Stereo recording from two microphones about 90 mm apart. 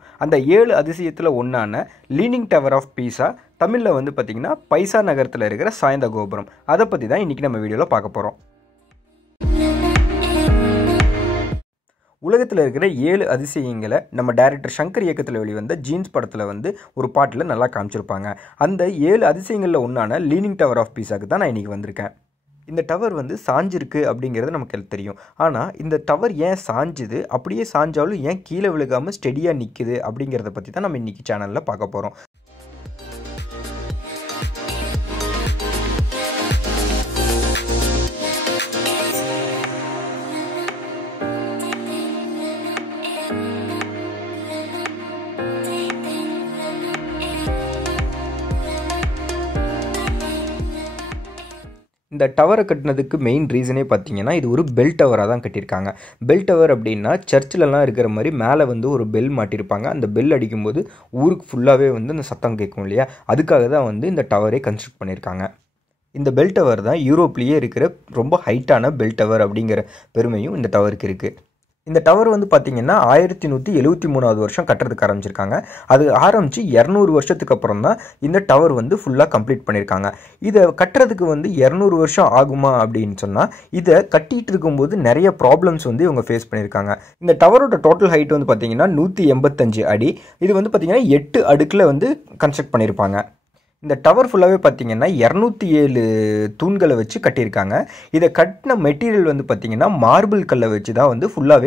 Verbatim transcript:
அந்த ஏழு அதிசயத்தில் ஒன்றான லீனிங் டவர் ஆஃப் பீசா, தமிழில் வந்து பார்த்திங்கன்னா பைசா நகரத்தில் இருக்கிற சாய்ந்த கோபுரம், அதை பற்றி தான் இன்றைக்கி நம்ம வீடியோவில் பார்க்க போகிறோம். உலகத்தில் இருக்கிற ஏழு அதிசயங்களை நம்ம டைரக்டர் சங்கர் இயக்கத்தில் வெளிவந்த ஜீன்ஸ் படத்தில் வந்து ஒரு பாட்டில் நல்லா காமிச்சிருப்பாங்க. அந்த ஏழு அதிசயங்களில் ஒன்றான லீனிங் டவர் ஆஃப் பீசாக்கு தான் நான் இன்றைக்கி வந்திருக்கேன். இந்த டவர் வந்து சாஞ்சிருக்கு அப்படிங்கிறது நமக்கு தெரியும். ஆனால் இந்த டவர் ஏன் சாஞ்சுது, அப்படியே சாஞ்சாலும் ஏன் கீழே விழுகாமல் ஸ்டெடியாக நிற்குது அப்படிங்கிறத பற்றி தான் நம்ம இன்றைக்கி சேனலில் பார்க்க போகிறோம். இந்த டவரை கட்டினதுக்கு மெயின் ரீசனே பார்த்தீங்கன்னா இது ஒரு பெல் டவராக தான் கட்டியிருக்காங்க. பெல் டவர் அப்படின்னா சர்ச்சிலலாம் இருக்கிற மாதிரி மேலே வந்து ஒரு பெல் மாட்டியிருப்பாங்க. அந்த பெல் அடிக்கும்போது ஊருக்கு ஃபுல்லாகவே வந்து அந்த சத்தம் கேட்கும் இல்லையா, அதுக்காக தான் வந்து இந்த டவரே கன்ஸ்ட்ரக்ட் பண்ணியிருக்காங்க. இந்த பெல் டவர் தான் யூரோப்லேயே இருக்கிற ரொம்ப ஹைட்டான பெல் டவர் அப்படிங்கிற பெருமையும் இந்த டவருக்கு இருக்குது. இந்த டவர் வந்து பார்த்திங்கன்னா ஆயிரத்தி நூற்றி எழுபத்தி மூணாவது வருஷம் கட்டுறதுக்கு ஆரம்பிச்சிருக்காங்க. அது ஆரம்பித்து இரநூறு வருஷத்துக்கு அப்புறம் தான் இந்த டவர் வந்து ஃபுல்லாக கம்ப்ளீட் பண்ணியிருக்காங்க. இதை கட்டுறதுக்கு வந்து இரநூறு வருஷம் ஆகுமா அப்படின்னு சொன்னால், இதை கட்டிகிட்டு இருக்கும்போது நிறைய ப்ராப்ளம்ஸ் வந்து இவங்க ஃபேஸ் பண்ணியிருக்காங்க. இந்த டவரோட டோட்டல் ஹைட் வந்து பார்த்திங்கன்னா நூற்றி எண்பத்தஞ்சு அடி. இது வந்து பார்த்திங்கன்னா எட்டு அடுக்கில் வந்து கன்ஸ்ட்ரக்ட் பண்ணியிருப்பாங்க. இந்த டவர் ஃபுல்லாகவே பார்த்திங்கன்னா இரநூத்தி ஏழு தூண்களை வச்சு கட்டியிருக்காங்க. இதை கட்டின மெட்டீரியல் வந்து பார்த்திங்கன்னா மார்பிள் கல்லை வச்சு தான் வந்து ஃபுல்லாகவே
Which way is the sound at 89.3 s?
35° right (ahead or behind).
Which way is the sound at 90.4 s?
10° right (ahead or behind).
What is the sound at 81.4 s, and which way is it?
Speech, 25° left (ahead or behind).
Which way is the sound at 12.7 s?
15° left (ahead or behind).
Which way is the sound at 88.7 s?
20° right (ahead or behind).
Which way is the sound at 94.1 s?
Centre (ahead or behind).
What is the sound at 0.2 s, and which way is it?
Speech, centre (ahead or behind).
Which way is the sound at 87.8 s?
10° right (ahead or behind).